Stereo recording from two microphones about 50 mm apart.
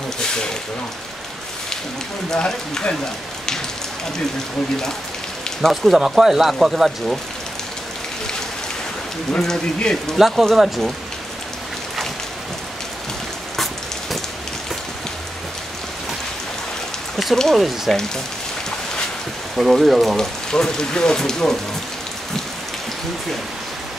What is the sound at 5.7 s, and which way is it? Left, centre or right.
Speech, centre.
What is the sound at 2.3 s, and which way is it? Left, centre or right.
Speech, centre.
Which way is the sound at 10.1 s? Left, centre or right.
Centre.